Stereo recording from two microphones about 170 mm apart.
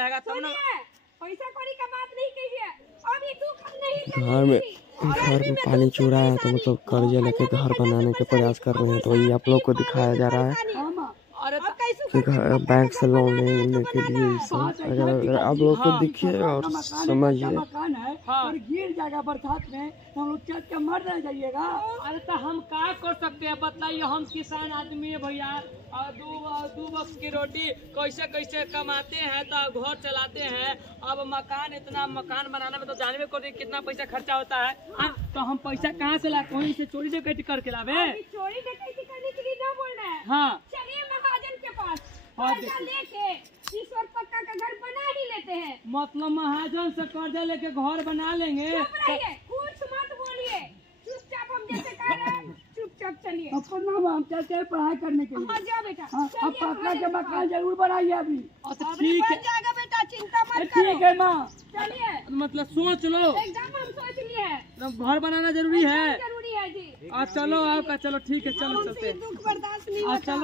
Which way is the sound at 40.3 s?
30° right (ahead or behind).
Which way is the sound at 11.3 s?
20° right (ahead or behind).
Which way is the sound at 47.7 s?
25° right (ahead or behind).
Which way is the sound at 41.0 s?
35° right (ahead or behind).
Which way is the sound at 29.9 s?
25° right (ahead or behind).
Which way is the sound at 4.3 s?
40° left (ahead or behind).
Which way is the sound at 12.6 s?
5° left (ahead or behind).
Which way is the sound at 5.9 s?
45° left (ahead or behind).